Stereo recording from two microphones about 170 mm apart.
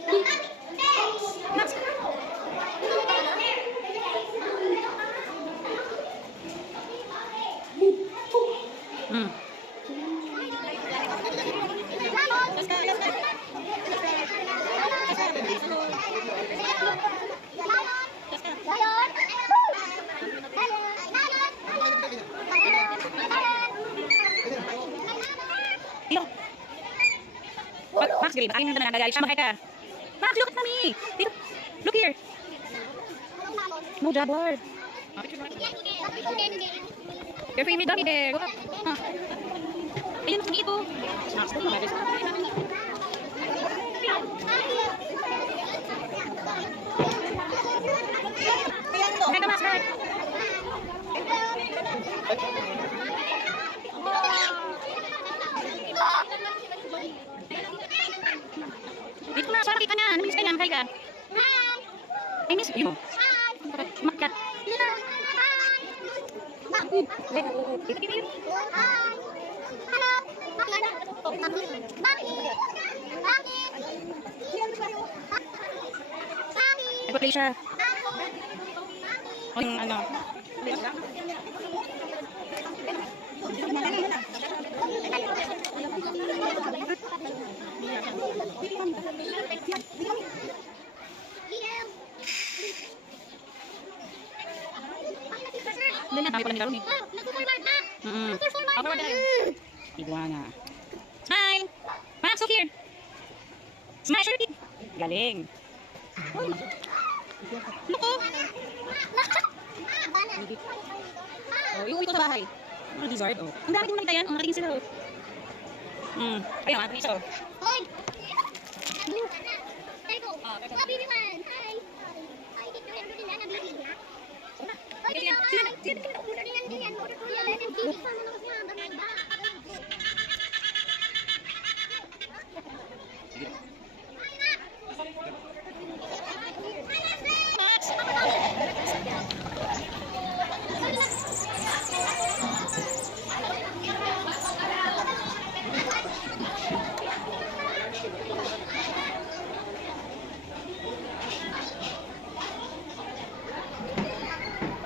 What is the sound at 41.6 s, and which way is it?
Speech, 30° left (ahead or behind).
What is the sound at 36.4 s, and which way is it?
A child's voice, 50° right (ahead or behind).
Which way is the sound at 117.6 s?
35° right (ahead or behind).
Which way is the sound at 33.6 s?
10° right (ahead or behind).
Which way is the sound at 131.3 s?
80° left.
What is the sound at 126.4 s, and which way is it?
Children playing, 60° right (ahead or behind).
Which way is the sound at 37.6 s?
10° right (ahead or behind).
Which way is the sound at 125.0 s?
60° right (ahead or behind).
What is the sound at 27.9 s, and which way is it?
Speech, 15° right (ahead or behind).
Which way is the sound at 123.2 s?
70° right (ahead or behind).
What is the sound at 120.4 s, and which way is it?
Children playing, 50° right (ahead or behind).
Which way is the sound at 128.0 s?
70° left (ahead or behind).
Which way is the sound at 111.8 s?
25° left (ahead or behind).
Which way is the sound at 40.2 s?
5° left (ahead or behind).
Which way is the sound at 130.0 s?
80° left.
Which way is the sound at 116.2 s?
5° left (ahead or behind).